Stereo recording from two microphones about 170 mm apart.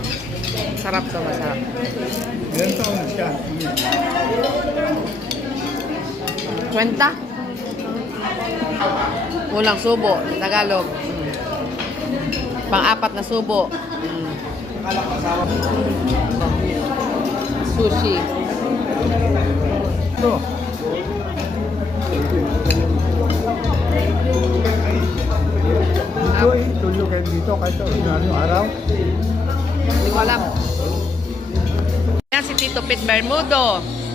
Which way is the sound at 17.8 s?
20° right (ahead or behind).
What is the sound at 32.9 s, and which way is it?
Speech, centre (ahead or behind).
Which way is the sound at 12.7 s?
5° right (ahead or behind).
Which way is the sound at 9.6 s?
5° right (ahead or behind).